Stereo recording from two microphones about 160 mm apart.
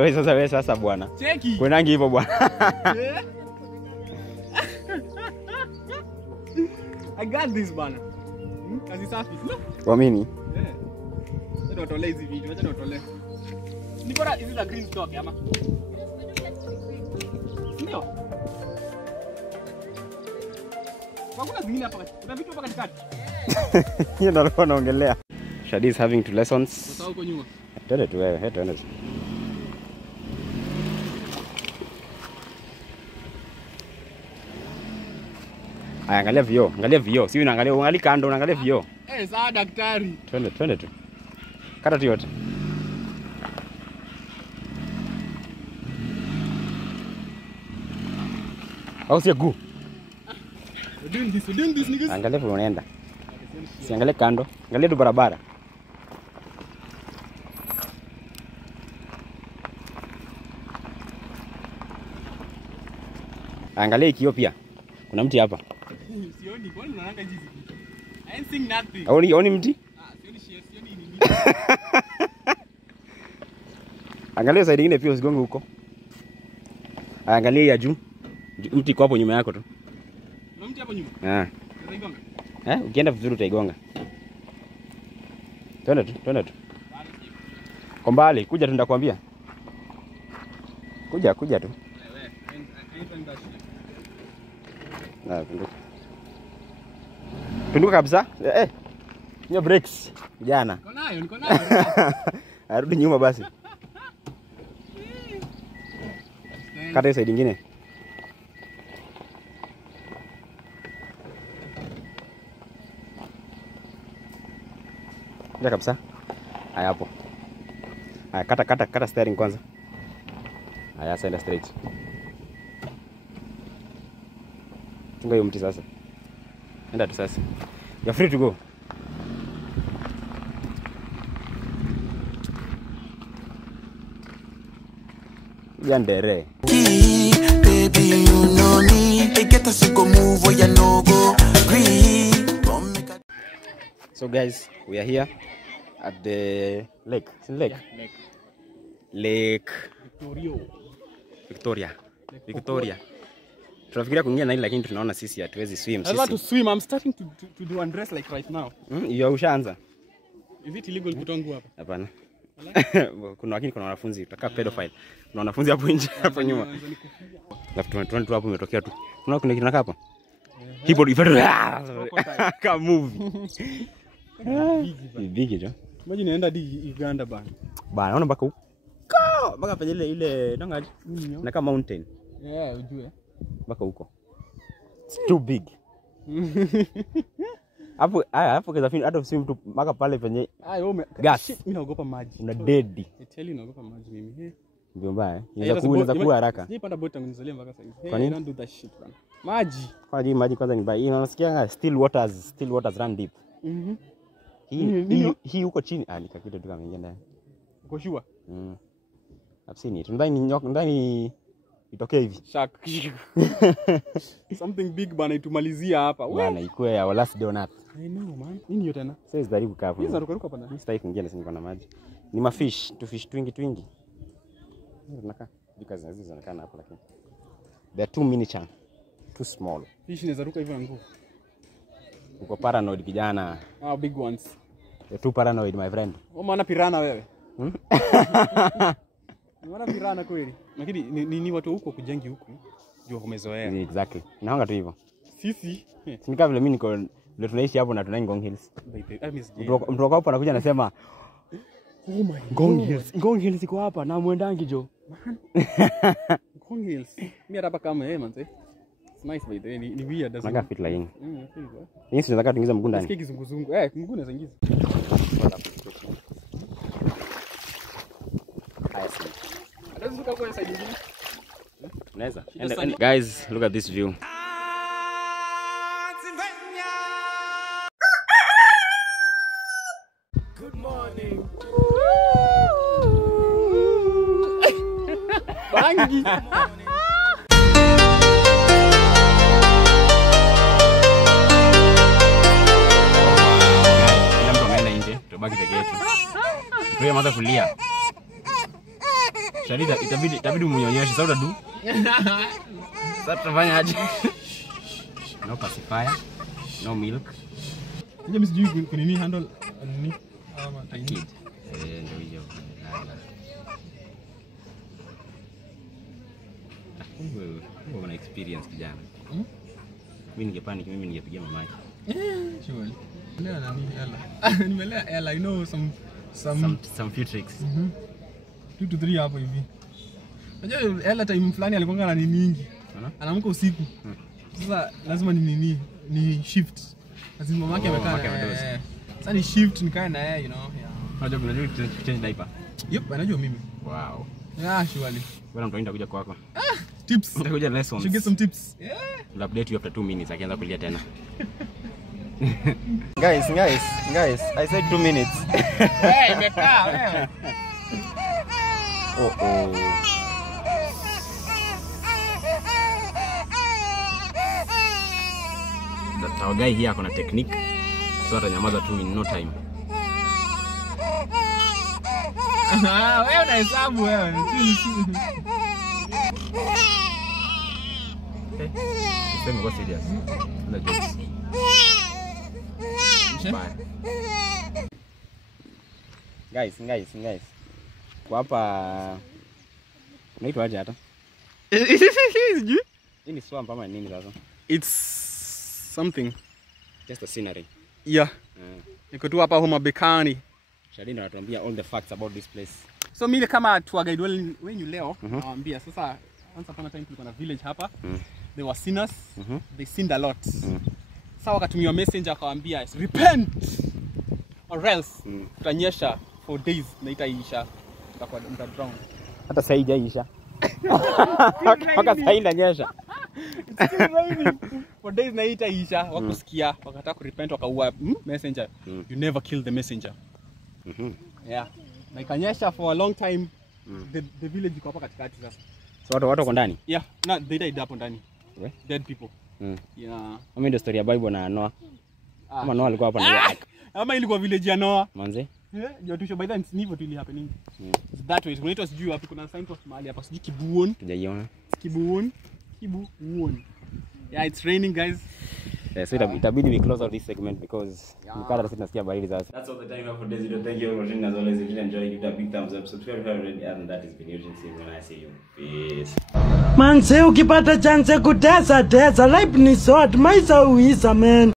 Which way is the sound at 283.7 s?
20° right (ahead or behind).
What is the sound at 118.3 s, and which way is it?
Speech, 15° right (ahead or behind).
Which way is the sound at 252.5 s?
15° right (ahead or behind).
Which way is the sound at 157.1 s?
40° left (ahead or behind).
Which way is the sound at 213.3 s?
30° left (ahead or behind).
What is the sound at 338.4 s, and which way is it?
Speech, 25° right (ahead or behind).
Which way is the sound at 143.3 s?
55° left (ahead or behind).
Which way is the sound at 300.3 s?
Centre (ahead or behind).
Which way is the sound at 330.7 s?
25° right (ahead or behind).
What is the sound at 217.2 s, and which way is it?
Speech, 25° right (ahead or behind).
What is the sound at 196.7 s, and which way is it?
A man's voice, centre (ahead or behind).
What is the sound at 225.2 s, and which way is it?
A man's voice, 10° left (ahead or behind).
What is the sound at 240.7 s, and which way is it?
Speech, 5° right (ahead or behind).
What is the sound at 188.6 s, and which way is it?
Speech, 10° left (ahead or behind).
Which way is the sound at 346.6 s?
30° right (ahead or behind).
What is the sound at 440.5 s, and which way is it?
Speech, 70° right (ahead or behind).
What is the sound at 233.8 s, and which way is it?
Speech, 40° right (ahead or behind).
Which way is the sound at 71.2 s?
25° right (ahead or behind).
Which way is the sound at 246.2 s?
10° left (ahead or behind).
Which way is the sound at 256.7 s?
10° right (ahead or behind).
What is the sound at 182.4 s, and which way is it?
Speech, 35° left (ahead or behind).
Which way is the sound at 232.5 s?
5° right (ahead or behind).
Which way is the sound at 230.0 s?
55° right (ahead or behind).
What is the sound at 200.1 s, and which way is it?
Speech, 25° left (ahead or behind).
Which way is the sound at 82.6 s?
Centre (ahead or behind).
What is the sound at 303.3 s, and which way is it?
A man's voice, 10° left (ahead or behind).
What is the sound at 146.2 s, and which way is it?
Speech, 5° right (ahead or behind).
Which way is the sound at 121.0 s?
25° right (ahead or behind).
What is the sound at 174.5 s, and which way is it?
Speech, 30° right (ahead or behind).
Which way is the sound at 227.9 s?
30° left (ahead or behind).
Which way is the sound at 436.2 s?
25° right (ahead or behind).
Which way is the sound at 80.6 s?
30° right (ahead or behind).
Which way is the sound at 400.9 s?
90° right.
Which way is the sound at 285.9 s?
30° right (ahead or behind).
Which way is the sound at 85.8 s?
5° left (ahead or behind).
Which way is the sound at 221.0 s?
10° right (ahead or behind).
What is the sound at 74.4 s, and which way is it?
Speech, 15° right (ahead or behind).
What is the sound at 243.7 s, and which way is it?
Speech, 15° left (ahead or behind).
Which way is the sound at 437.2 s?
5° right (ahead or behind).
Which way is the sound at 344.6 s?
25° right (ahead or behind).